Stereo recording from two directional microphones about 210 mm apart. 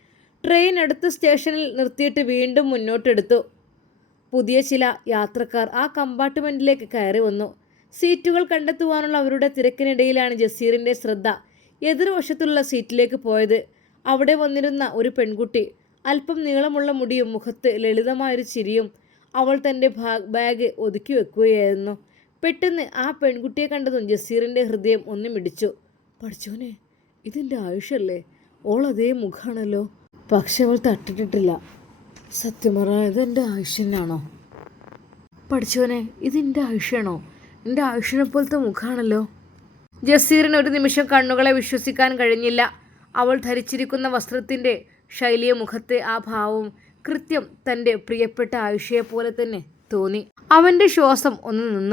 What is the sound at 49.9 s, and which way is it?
A woman's voice, centre (ahead or behind).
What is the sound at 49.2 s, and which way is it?
A man's voice, 20° left (ahead or behind).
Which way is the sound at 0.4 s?
35° left (ahead or behind).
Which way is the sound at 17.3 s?
35° left (ahead or behind).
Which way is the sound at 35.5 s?
10° left (ahead or behind).